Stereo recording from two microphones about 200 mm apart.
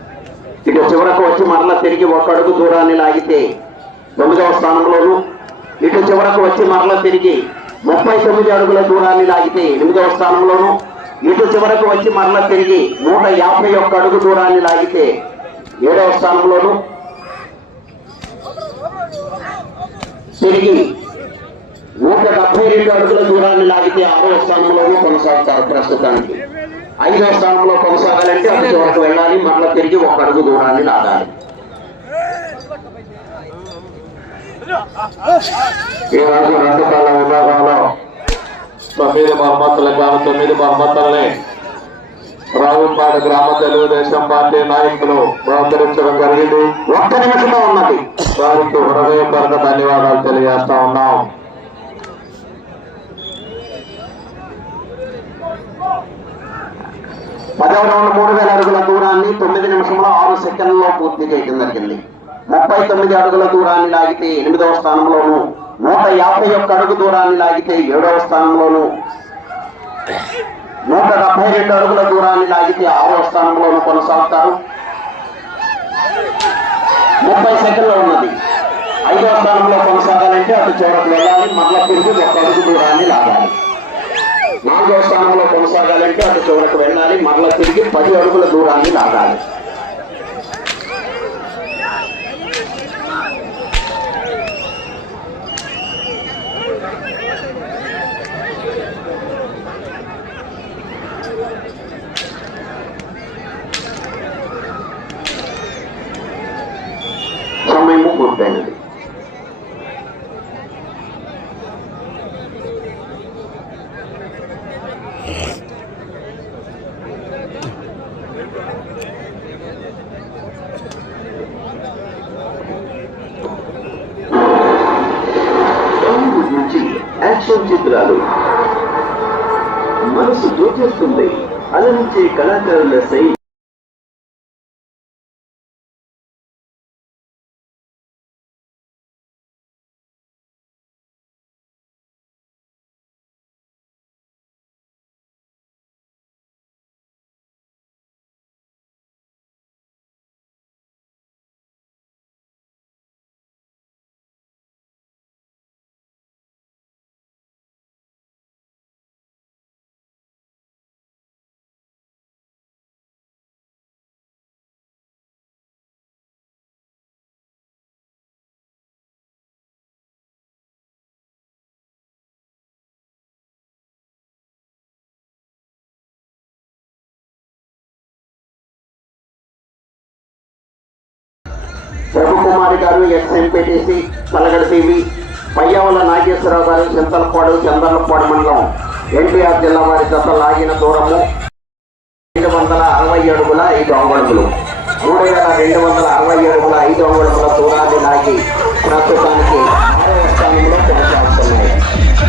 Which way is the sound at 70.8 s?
15° right (ahead or behind).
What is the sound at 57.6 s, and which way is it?
A man's voice, 15° right (ahead or behind).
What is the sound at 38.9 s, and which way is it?
A man's voice, 25° right (ahead or behind).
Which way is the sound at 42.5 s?
20° right (ahead or behind).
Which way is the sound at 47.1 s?
20° right (ahead or behind).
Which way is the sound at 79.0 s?
30° right (ahead or behind).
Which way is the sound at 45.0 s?
20° right (ahead or behind).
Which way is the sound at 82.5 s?
55° right (ahead or behind).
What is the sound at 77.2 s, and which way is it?
Speech, 30° right (ahead or behind).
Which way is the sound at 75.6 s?
45° right (ahead or behind).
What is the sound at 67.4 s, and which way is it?
Speech, 15° right (ahead or behind).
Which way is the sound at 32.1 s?
15° left (ahead or behind).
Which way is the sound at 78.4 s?
55° right (ahead or behind).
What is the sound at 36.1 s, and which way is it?
A man's voice, 55° right (ahead or behind).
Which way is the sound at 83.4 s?
35° right (ahead or behind).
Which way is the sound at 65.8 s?
15° right (ahead or behind).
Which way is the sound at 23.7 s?
40° right (ahead or behind).